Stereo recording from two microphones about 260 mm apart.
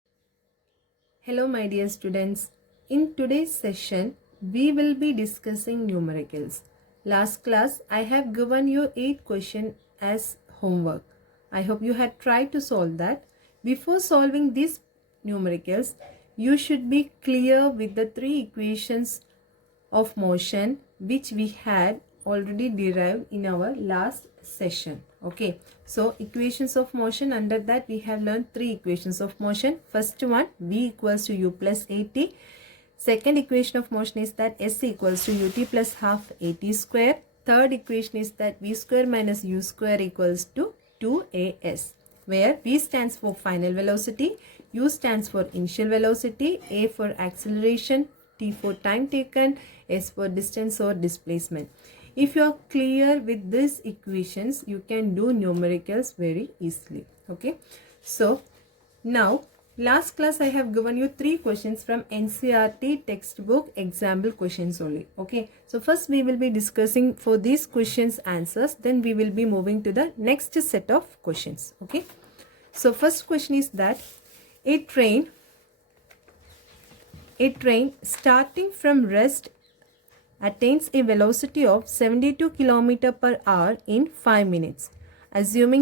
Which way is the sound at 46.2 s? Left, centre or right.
Right.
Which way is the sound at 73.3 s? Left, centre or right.
Right.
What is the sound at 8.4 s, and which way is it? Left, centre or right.
A woman's voice, right.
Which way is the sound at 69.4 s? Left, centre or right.
Right.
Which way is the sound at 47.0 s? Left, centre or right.
Right.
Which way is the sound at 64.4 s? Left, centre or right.
Right.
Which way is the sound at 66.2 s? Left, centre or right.
Right.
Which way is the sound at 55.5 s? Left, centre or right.
Right.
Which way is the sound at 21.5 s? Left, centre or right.
Right.